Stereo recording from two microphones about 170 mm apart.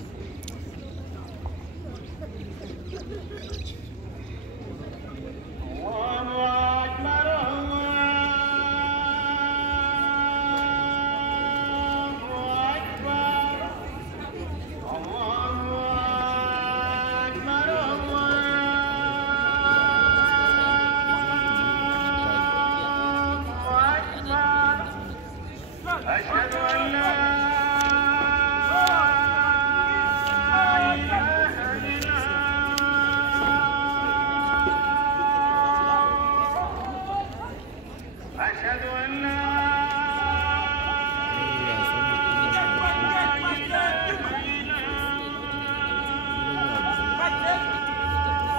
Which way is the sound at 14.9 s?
40° right (ahead or behind).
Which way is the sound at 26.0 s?
25° right (ahead or behind).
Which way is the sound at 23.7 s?
25° right (ahead or behind).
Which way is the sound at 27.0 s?
20° right (ahead or behind).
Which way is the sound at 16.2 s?
40° right (ahead or behind).